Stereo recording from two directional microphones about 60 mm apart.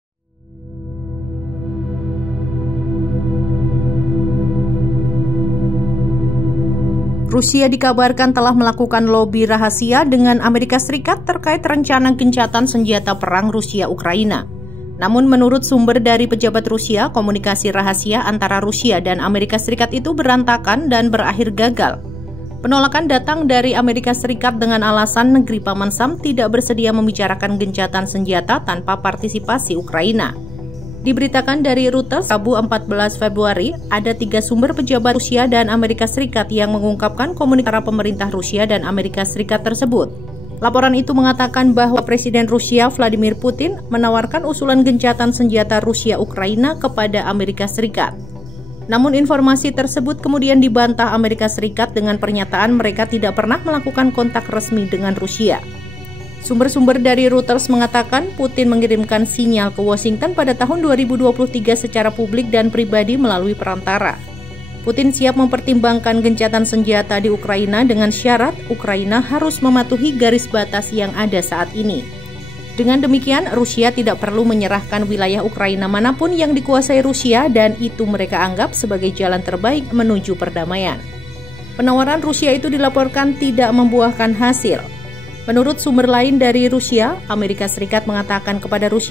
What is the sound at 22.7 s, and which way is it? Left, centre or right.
A woman's voice, left.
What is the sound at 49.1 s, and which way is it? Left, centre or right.
A woman's voice, centre.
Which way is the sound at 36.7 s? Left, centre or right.
Centre.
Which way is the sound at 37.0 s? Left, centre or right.
Left.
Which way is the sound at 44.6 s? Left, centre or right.
Left.